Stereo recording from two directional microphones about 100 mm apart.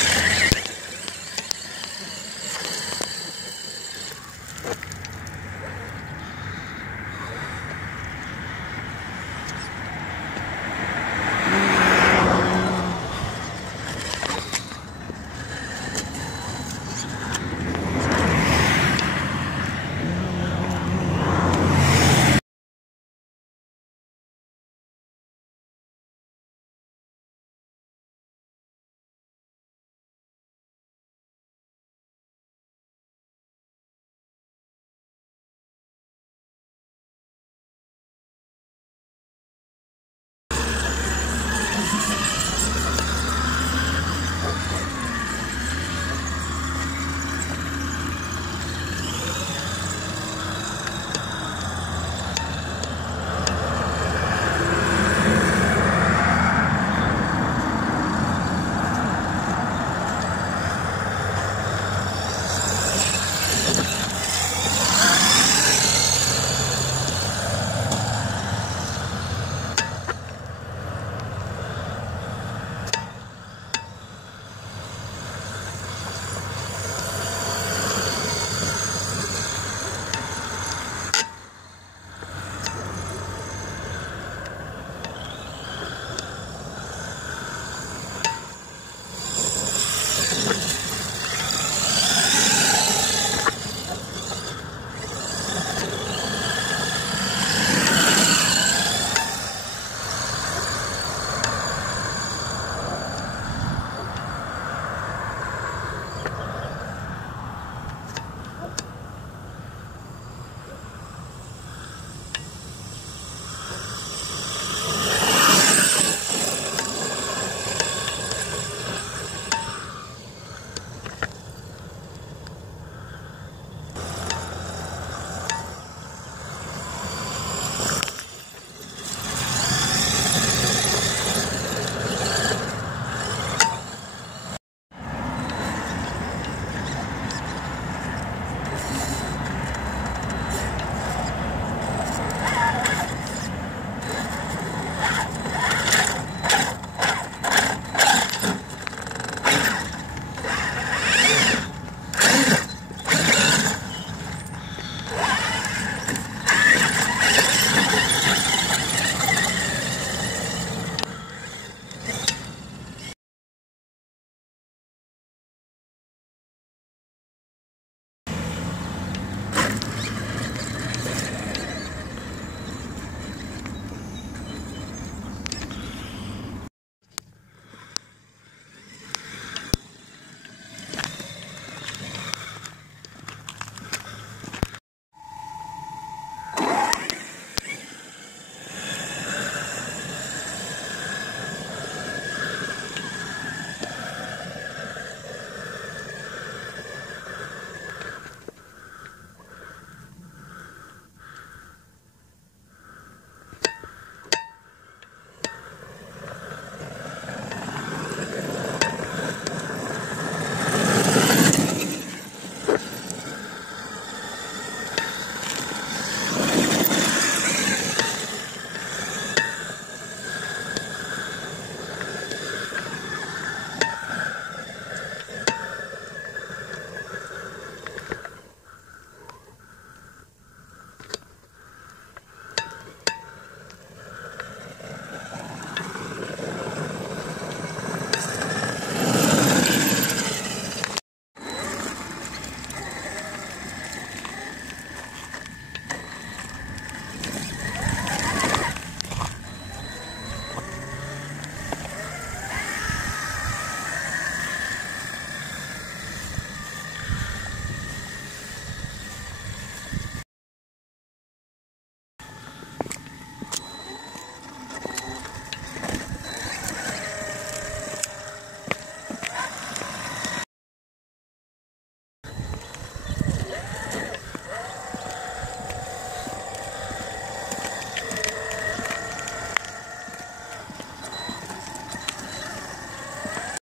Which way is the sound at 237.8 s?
30° right (ahead or behind).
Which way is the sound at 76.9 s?
40° right (ahead or behind).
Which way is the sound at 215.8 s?
50° right (ahead or behind).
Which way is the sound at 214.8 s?
45° right (ahead or behind).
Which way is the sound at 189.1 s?
25° right (ahead or behind).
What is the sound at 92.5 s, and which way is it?
Vehicle, 5° right (ahead or behind).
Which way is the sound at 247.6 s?
20° right (ahead or behind).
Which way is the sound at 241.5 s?
10° right (ahead or behind).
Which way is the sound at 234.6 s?
20° right (ahead or behind).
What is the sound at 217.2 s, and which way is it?
Vehicle, 25° right (ahead or behind).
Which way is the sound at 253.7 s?
15° right (ahead or behind).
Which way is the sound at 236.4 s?
20° right (ahead or behind).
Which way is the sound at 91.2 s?
30° right (ahead or behind).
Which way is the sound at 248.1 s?
20° right (ahead or behind).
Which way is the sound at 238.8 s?
10° right (ahead or behind).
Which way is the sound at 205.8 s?
25° right (ahead or behind).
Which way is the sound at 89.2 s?
25° right (ahead or behind).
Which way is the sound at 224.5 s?
30° right (ahead or behind).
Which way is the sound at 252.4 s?
Centre (ahead or behind).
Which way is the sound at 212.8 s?
30° right (ahead or behind).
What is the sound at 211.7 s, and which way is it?
Vehicle, 20° right (ahead or behind).